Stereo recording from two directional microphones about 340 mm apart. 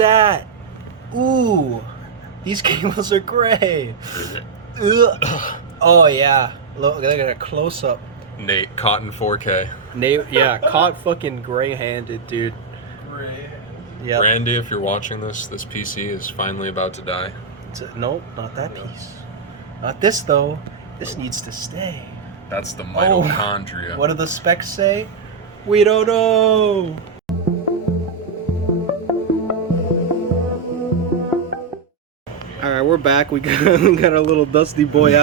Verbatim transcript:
that. Ooh, these cables are gray. Is it? Ugh. Oh yeah, look, look at a close up. Nate, caught in four K. Nate, yeah, caught fucking gray-handed, dude. Gray-handed. Yeah. Randy, if you're watching this, this P C is finally about to die. It's a, nope, not that piece. Not this though. This needs to stay. That's the mitochondria. Oh, what do the specs say? We don't know. All right, we're back. We got, we got our little dusty boy out.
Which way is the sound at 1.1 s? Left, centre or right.
Centre.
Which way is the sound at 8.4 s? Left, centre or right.
Centre.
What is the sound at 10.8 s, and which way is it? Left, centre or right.
A man's voice, centre.